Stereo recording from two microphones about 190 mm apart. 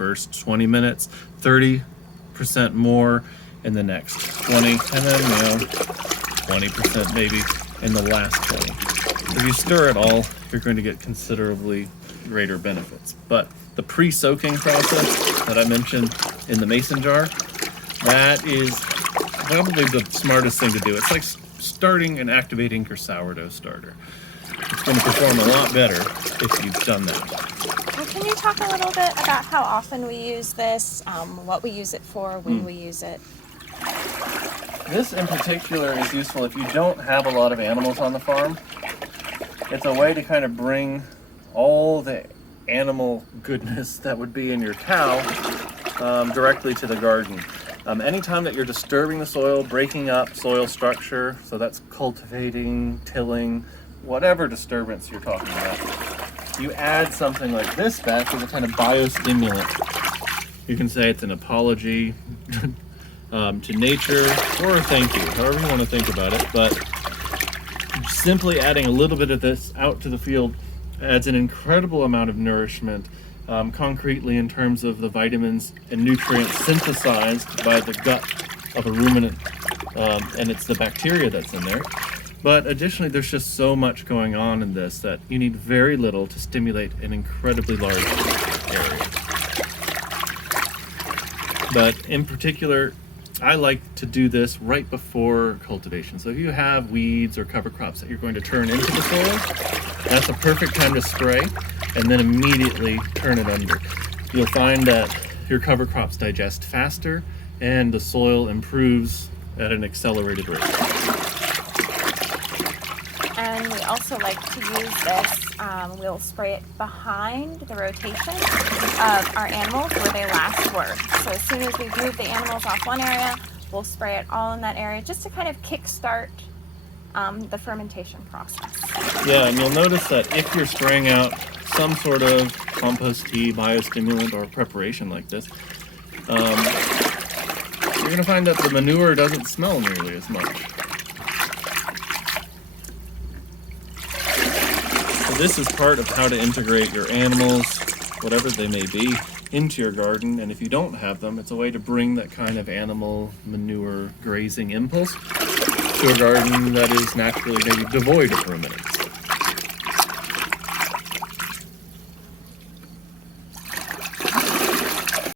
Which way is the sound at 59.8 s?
5° right (ahead or behind).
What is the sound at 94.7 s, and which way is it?
Speech, 50° left (ahead or behind).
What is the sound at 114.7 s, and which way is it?
Speech, centre (ahead or behind).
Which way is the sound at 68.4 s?
35° left (ahead or behind).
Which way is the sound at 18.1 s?
70° left (ahead or behind).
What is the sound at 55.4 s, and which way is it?
Water, 10° right (ahead or behind).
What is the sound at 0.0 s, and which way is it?
Speech, 75° left (ahead or behind).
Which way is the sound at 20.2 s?
75° left (ahead or behind).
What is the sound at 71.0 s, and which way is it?
Speech, 40° left (ahead or behind).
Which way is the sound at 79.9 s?
40° left (ahead or behind).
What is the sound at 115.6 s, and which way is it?
Speech, 5° left (ahead or behind).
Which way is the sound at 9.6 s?
75° left (ahead or behind).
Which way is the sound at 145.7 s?
30° left (ahead or behind).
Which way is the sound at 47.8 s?
20° left (ahead or behind).